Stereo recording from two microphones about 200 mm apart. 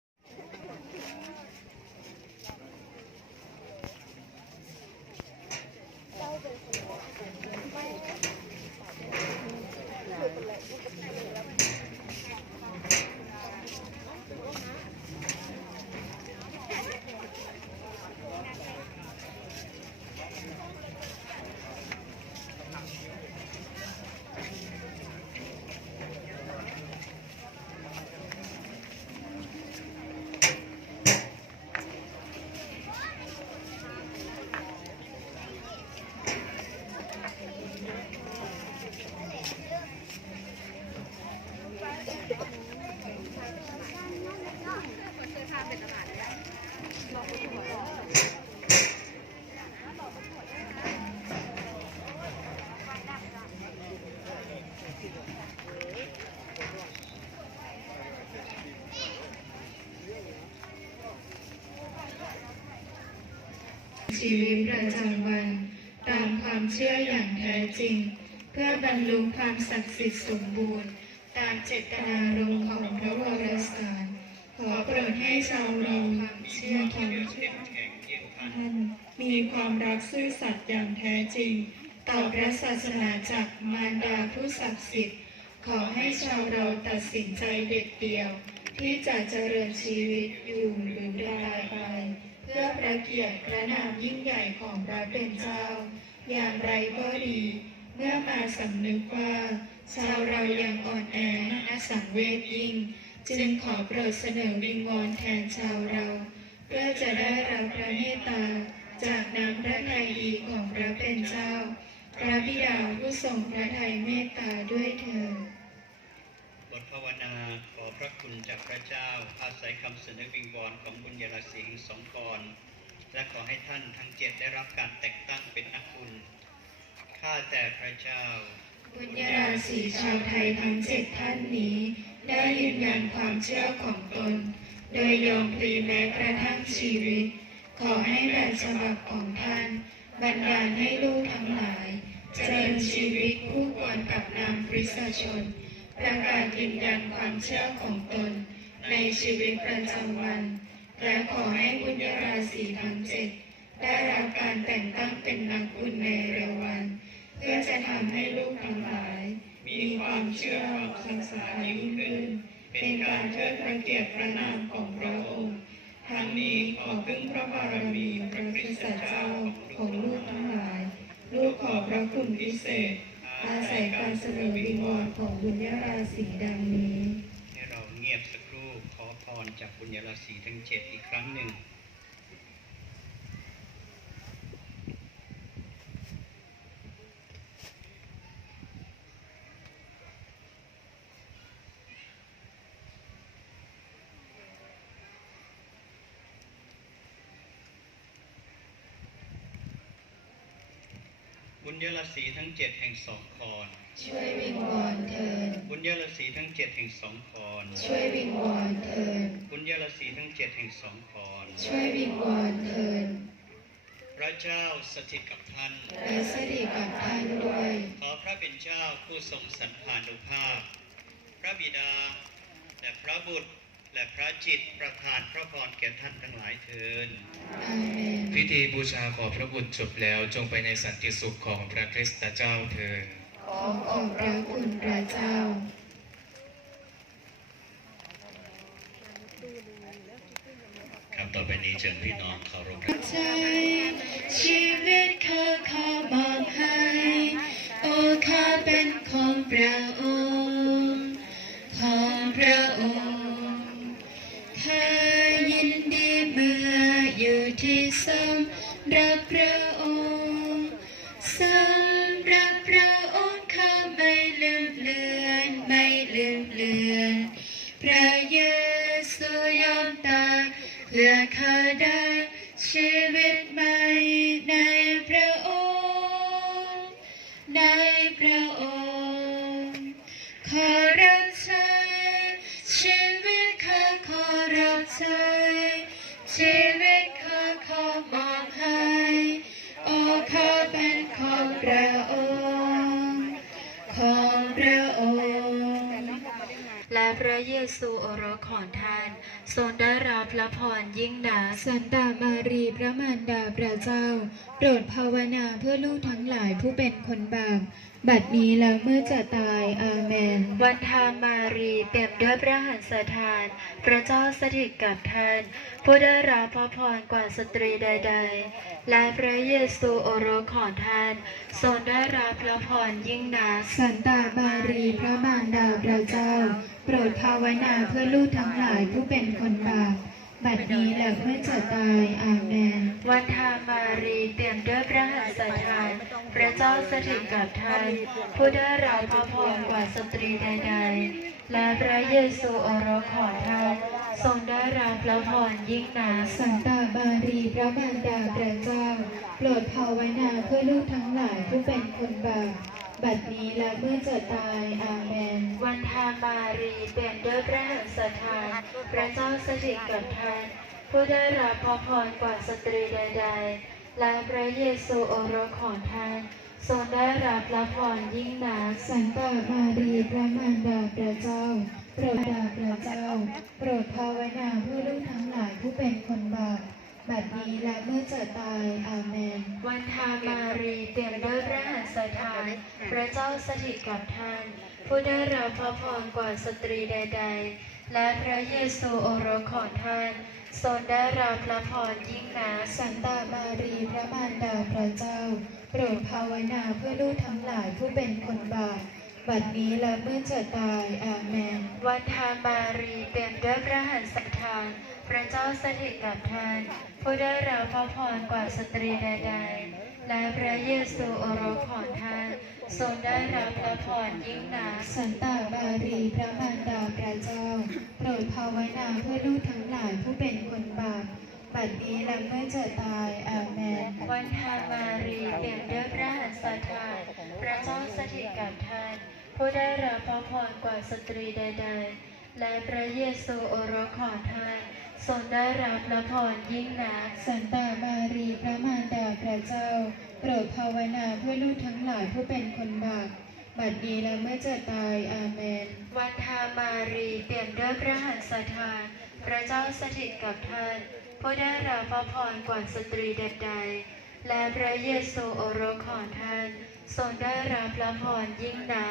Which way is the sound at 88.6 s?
45° right (ahead or behind).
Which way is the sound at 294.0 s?
55° right (ahead or behind).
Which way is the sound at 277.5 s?
20° right (ahead or behind).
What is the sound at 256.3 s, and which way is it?
Music, 55° right (ahead or behind).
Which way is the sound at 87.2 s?
55° right (ahead or behind).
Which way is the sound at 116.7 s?
60° right (ahead or behind).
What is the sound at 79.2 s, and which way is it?
A woman's voice, 55° right (ahead or behind).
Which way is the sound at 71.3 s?
55° right (ahead or behind).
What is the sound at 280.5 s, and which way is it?
Female singing, 40° right (ahead or behind).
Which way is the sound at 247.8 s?
55° right (ahead or behind).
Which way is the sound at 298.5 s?
55° right (ahead or behind).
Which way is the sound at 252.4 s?
55° right (ahead or behind).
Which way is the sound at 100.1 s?
55° right (ahead or behind).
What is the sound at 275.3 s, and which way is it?
Music, 30° right (ahead or behind).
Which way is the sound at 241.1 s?
60° right (ahead or behind).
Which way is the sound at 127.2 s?
55° right (ahead or behind).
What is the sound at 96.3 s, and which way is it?
A woman's voice, 30° right (ahead or behind).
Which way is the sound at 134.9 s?
60° right (ahead or behind).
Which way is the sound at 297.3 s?
55° right (ahead or behind).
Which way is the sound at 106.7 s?
55° right (ahead or behind).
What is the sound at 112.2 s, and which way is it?
A woman's voice, 60° right (ahead or behind).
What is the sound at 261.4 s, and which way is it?
Female singing, 60° right (ahead or behind).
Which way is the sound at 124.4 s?
60° right (ahead or behind).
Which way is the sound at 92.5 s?
25° right (ahead or behind).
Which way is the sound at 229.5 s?
55° right (ahead or behind).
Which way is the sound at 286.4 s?
50° right (ahead or behind).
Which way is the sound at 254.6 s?
50° right (ahead or behind).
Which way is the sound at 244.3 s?
40° right (ahead or behind).